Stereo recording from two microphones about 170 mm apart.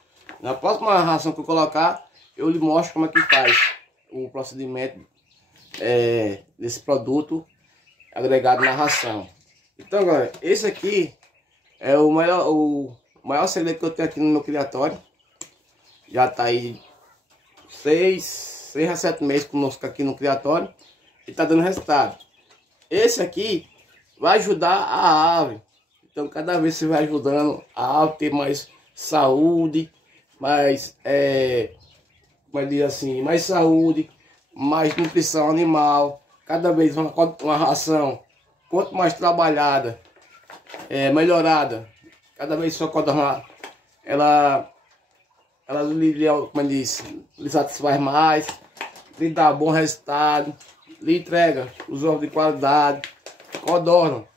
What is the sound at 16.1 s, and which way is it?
Speech, 15° right (ahead or behind).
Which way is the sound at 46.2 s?
15° right (ahead or behind).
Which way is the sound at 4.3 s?
15° right (ahead or behind).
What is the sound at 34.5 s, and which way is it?
Speech, 20° right (ahead or behind).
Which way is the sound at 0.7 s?
15° right (ahead or behind).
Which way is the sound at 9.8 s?
10° right (ahead or behind).